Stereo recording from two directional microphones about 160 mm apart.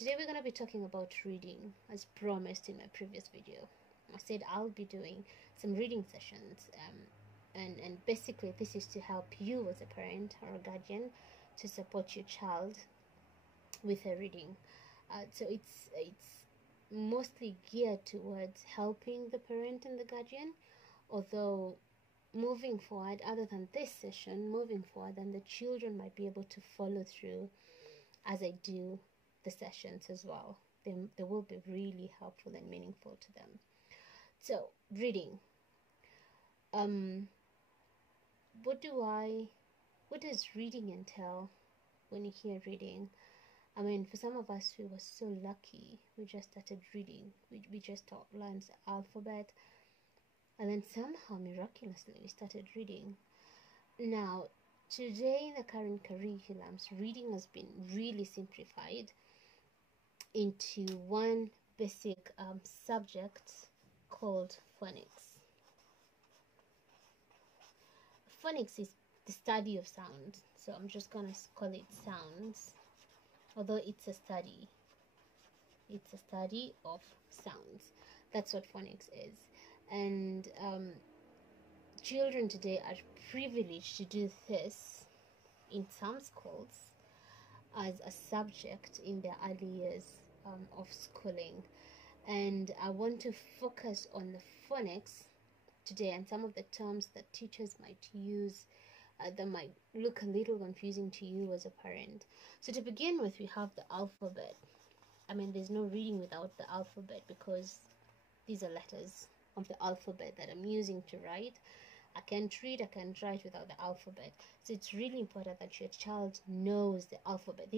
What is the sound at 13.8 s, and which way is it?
A woman's voice, 30° right (ahead or behind).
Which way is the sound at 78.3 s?
30° right (ahead or behind).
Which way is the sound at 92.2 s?
30° right (ahead or behind).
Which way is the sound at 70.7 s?
30° right (ahead or behind).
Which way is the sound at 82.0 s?
30° right (ahead or behind).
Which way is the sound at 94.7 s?
35° right (ahead or behind).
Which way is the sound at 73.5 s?
25° right (ahead or behind).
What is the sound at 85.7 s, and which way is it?
A woman's voice, 25° right (ahead or behind).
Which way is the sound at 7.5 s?
30° right (ahead or behind).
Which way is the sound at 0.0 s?
35° right (ahead or behind).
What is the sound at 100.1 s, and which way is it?
A woman's voice, 40° right (ahead or behind).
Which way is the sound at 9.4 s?
35° right (ahead or behind).